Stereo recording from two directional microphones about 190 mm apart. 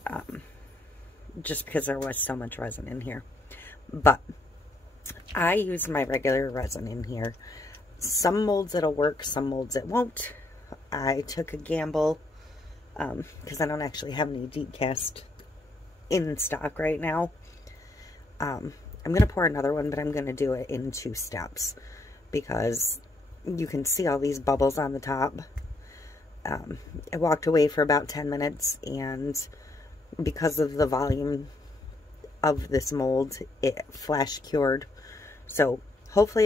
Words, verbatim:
um, just because there was so much resin in here. But I use my regular resin in here. Some molds it'll work, some molds it won't. I took a gamble um, because I don't actually have any deep cast in stock right now. Um, I'm going to pour another one, but I'm going to do it in two steps because you can see all these bubbles on the top. Um, I walked away for about ten minutes, and because of the volume of this mold, it flash cured. So hopefully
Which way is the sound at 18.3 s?
15° left (ahead or behind).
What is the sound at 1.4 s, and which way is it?
Speech, 10° left (ahead or behind).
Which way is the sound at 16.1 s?
15° left (ahead or behind).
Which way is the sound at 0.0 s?
5° left (ahead or behind).